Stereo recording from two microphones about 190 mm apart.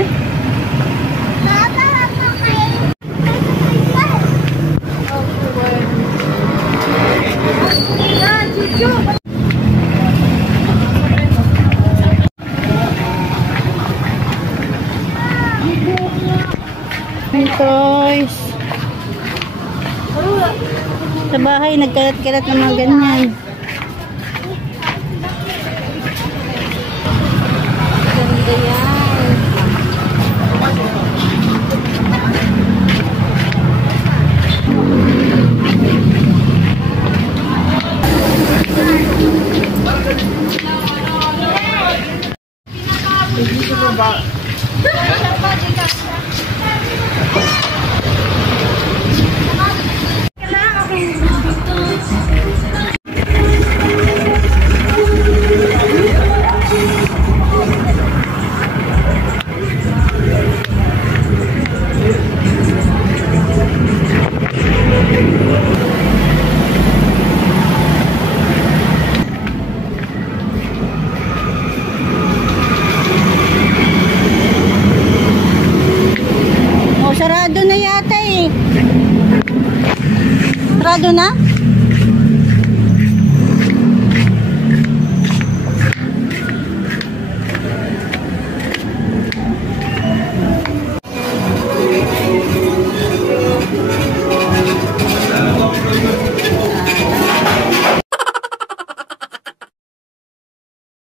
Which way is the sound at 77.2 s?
20° right (ahead or behind).